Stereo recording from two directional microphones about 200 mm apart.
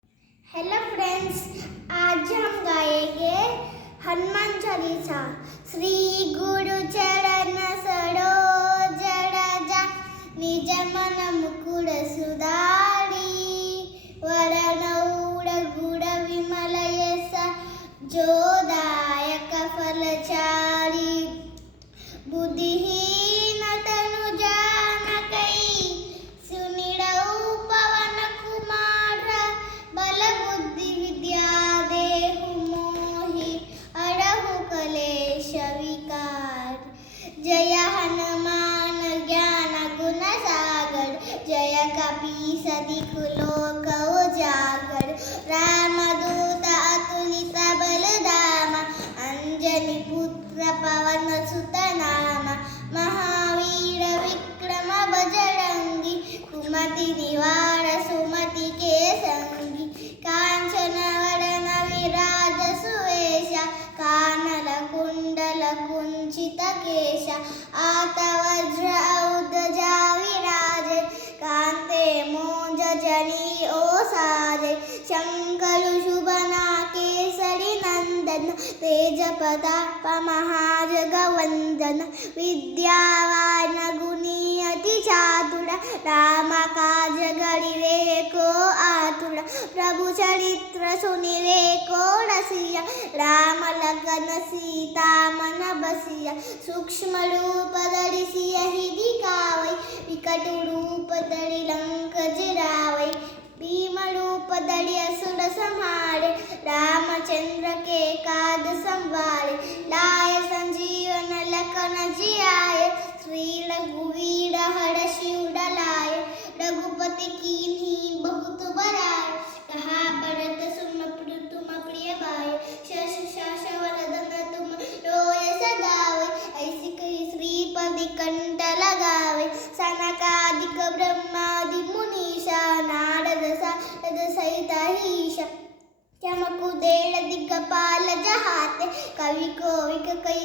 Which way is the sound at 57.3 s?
10° right (ahead or behind).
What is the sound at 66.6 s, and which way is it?
Child singing, 20° right (ahead or behind).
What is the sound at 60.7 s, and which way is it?
Child singing, 10° right (ahead or behind).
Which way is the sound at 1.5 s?
20° right (ahead or behind).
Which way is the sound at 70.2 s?
10° right (ahead or behind).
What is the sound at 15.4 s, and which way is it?
Child singing, 15° right (ahead or behind).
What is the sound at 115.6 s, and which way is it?
Child singing, 10° right (ahead or behind).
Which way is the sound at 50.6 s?
15° right (ahead or behind).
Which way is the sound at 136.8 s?
15° right (ahead or behind).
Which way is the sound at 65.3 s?
10° right (ahead or behind).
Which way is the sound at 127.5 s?
5° left (ahead or behind).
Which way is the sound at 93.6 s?
15° right (ahead or behind).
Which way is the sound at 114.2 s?
15° right (ahead or behind).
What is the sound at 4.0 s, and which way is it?
A child's voice, 15° right (ahead or behind).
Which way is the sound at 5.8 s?
10° right (ahead or behind).